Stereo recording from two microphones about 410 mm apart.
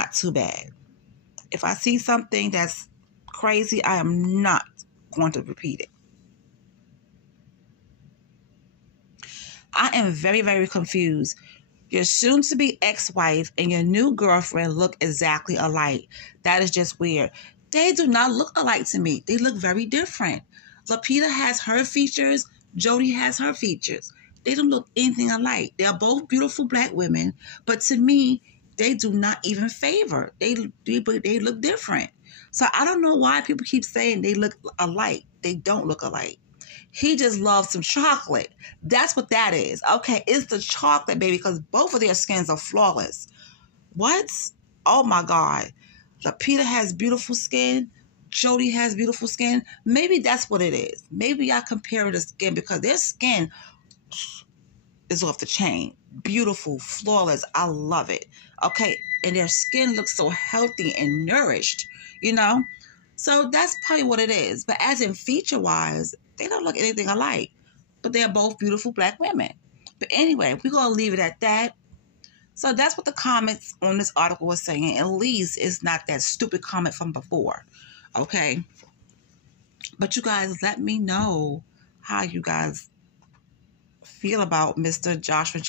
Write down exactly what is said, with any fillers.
not too bad. If I see something that's crazy, I am not going to repeat it. I am very, very confused. Your soon-to-be ex-wife and your new girlfriend look exactly alike. That is just weird. They do not look alike to me. They look very different. Lupita has her features. Jody has her features. They don't look anything alike. They are both beautiful black women, but to me, they do not even favor. They, they, they look different. So I don't know why people keep saying they look alike. They don't look alike. He just loves some chocolate. That's what that is. Okay, it's the chocolate, baby, because both of their skins are flawless. What? Oh, my God. Lupita has beautiful skin. Jody has beautiful skin. Maybe that's what it is. Maybe y'all compare the skin because their skin is off the chain. Beautiful, flawless. I love it. Okay, and their skin looks so healthy and nourished, you know? So that's probably what it is. But as in feature-wise, they don't look anything alike. But they're both beautiful black women. But anyway, we're going to leave it at that. So that's what the comments on this article was saying. At least it's not that stupid comment from before. Okay? But you guys, let me know how you guys feel about Mister Joshua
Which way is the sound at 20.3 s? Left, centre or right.
Right.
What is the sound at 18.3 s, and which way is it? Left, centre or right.
A woman's voice, right.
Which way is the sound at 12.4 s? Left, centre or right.
Right.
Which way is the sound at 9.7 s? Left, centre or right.
Right.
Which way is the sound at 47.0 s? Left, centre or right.
Right.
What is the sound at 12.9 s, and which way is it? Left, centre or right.
Speech, right.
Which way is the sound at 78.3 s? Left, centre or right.
Right.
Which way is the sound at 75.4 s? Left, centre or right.
Right.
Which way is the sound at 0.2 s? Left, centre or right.
Right.